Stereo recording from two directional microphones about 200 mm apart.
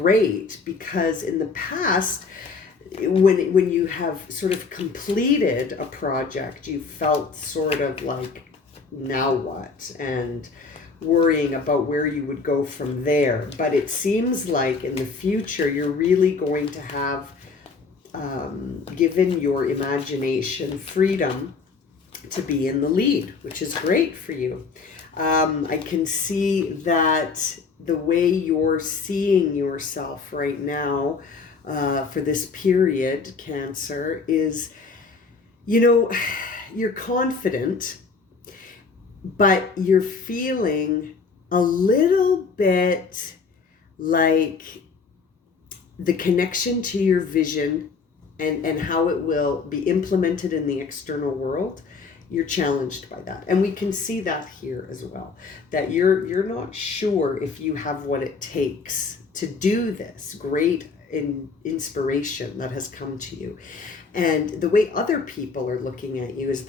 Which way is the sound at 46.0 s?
45° left (ahead or behind).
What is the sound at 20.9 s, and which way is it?
Speech, 40° left (ahead or behind).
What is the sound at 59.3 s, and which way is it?
Speech, 40° left (ahead or behind).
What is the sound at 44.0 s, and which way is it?
Speech, 45° left (ahead or behind).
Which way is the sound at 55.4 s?
40° left (ahead or behind).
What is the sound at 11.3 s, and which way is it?
Speech, 40° left (ahead or behind).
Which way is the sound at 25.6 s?
40° left (ahead or behind).